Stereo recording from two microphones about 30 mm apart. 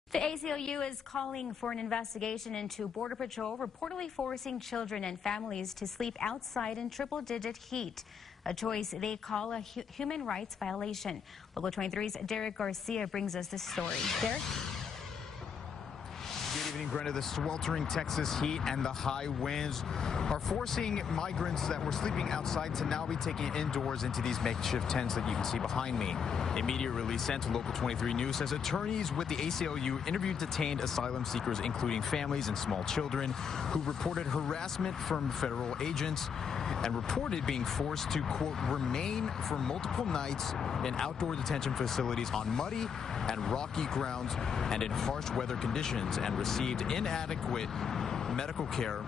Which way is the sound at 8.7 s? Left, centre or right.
Centre.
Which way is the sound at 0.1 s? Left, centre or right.
Centre.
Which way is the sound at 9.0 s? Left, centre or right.
Left.